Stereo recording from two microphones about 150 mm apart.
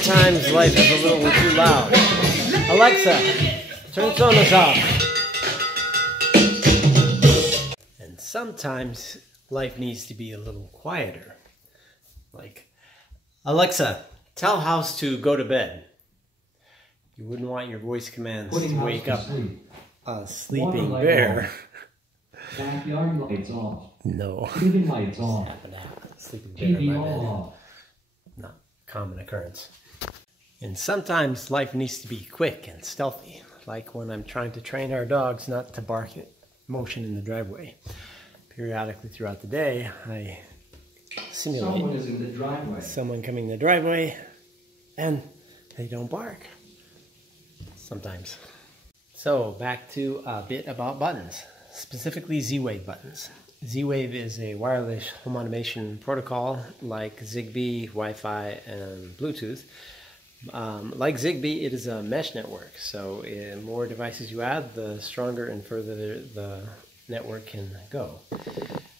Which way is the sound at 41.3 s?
25° right (ahead or behind).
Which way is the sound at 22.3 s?
90° right.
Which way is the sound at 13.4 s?
Centre (ahead or behind).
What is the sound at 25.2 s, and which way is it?
Speech, 40° right (ahead or behind).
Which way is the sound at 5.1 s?
90° right.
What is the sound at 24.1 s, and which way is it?
Speech, 90° right.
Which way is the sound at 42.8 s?
60° right (ahead or behind).